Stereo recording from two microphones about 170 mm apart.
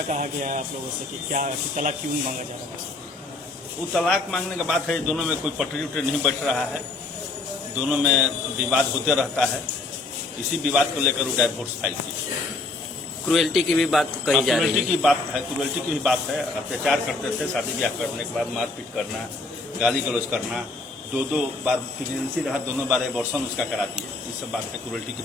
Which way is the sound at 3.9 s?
Centre (ahead or behind).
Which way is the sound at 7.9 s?
5° right (ahead or behind).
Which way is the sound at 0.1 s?
50° right (ahead or behind).